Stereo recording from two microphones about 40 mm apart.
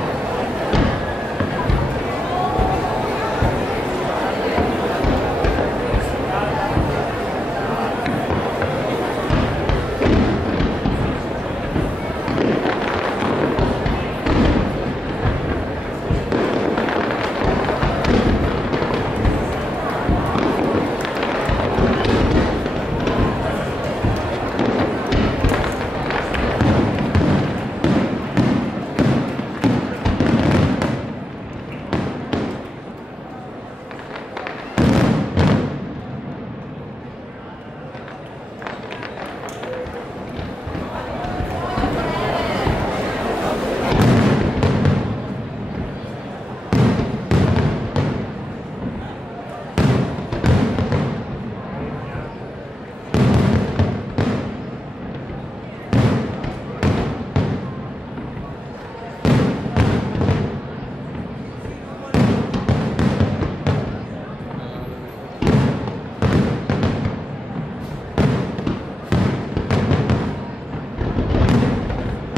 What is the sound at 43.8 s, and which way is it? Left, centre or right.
Artillery fire, centre.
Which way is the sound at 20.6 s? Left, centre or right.
Right.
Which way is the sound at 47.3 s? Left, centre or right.
Centre.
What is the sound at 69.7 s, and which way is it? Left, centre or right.
Music, centre.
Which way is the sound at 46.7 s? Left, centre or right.
Centre.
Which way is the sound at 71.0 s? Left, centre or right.
Centre.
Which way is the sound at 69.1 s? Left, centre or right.
Centre.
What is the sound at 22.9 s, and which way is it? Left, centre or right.
Fireworks, centre.